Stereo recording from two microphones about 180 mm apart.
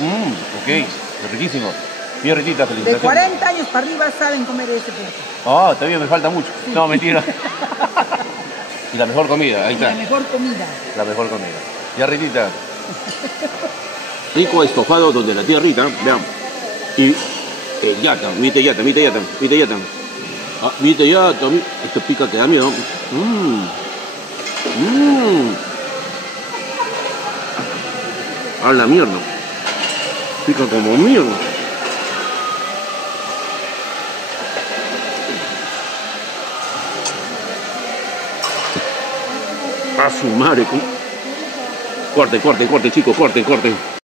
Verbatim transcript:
Mmm, ok, riquísimo. Bien riquita, felicitaciones. De cuarenta años para arriba saben comer ese plato. Ah, todavía me falta mucho. Sí. No, mentira. Y la mejor comida, ahí y está. La mejor comida. La mejor comida. Ya, Ritita. Rico estofado donde la tía Rita, vean. Y el yatan, mite yatan, mite yatan, mite yatan. Ah, mite yatan. Esto pica que da miedo. Mmm. Mmm. A la mierda. Pica como mierda. A su madre. Corte, corte, corte, chicos, corte, corte.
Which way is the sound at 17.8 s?
20° left (ahead or behind).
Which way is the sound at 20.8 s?
20° left (ahead or behind).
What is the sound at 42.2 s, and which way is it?
Speech, 15° left (ahead or behind).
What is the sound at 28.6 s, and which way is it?
Speech, 15° left (ahead or behind).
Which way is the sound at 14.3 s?
25° left (ahead or behind).